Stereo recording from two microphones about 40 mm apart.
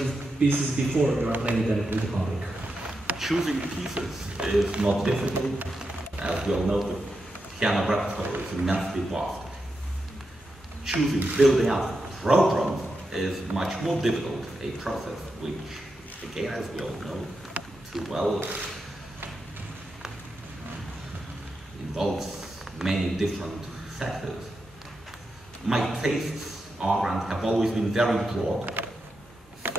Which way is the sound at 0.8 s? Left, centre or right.
Right.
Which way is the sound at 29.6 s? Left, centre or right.
Right.